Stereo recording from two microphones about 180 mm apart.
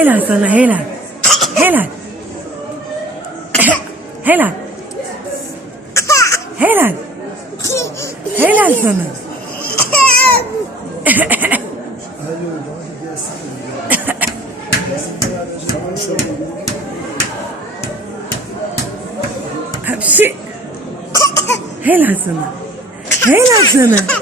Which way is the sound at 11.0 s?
10° right (ahead or behind).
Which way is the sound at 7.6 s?
15° left (ahead or behind).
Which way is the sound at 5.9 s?
15° left (ahead or behind).